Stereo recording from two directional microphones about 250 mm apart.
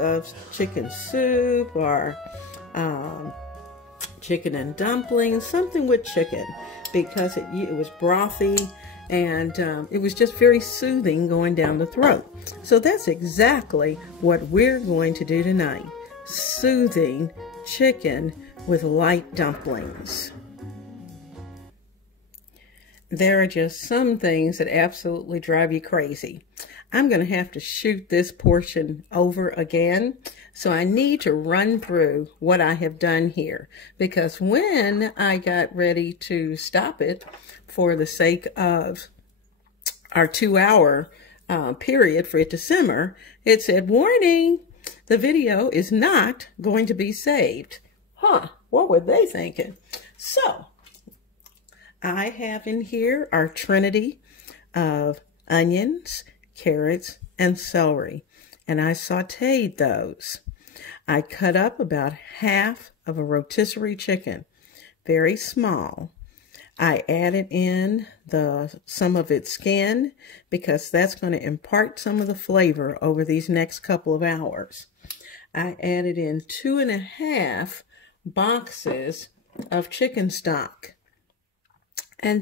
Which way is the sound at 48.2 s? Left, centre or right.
Left.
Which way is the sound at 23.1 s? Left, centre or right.
Left.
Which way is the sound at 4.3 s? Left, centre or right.
Left.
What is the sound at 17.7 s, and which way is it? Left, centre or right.
Speech, left.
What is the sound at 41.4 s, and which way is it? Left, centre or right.
Speech, left.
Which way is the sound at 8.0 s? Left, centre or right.
Left.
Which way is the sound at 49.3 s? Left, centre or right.
Left.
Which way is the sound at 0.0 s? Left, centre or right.
Left.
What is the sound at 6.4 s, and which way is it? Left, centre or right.
Speech, centre.